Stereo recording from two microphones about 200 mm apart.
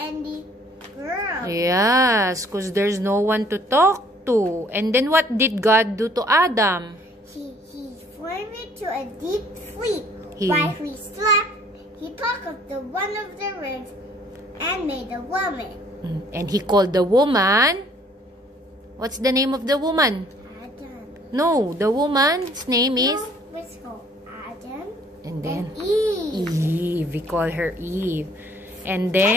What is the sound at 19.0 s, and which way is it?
A child's voice, 20° right (ahead or behind).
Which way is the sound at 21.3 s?
15° right (ahead or behind).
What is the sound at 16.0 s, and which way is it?
A woman's voice, 15° right (ahead or behind).